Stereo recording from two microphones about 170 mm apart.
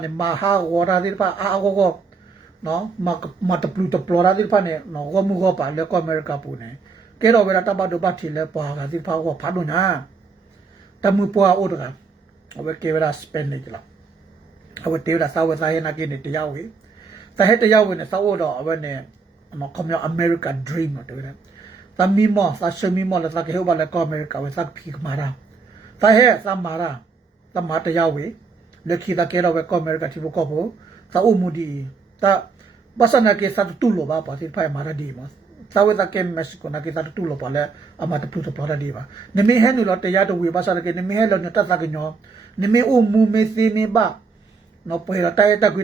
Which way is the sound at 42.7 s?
15° right (ahead or behind).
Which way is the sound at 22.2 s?
20° left (ahead or behind).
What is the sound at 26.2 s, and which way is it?
Speech, 30° left (ahead or behind).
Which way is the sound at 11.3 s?
20° left (ahead or behind).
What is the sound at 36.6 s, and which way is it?
Speech, 20° left (ahead or behind).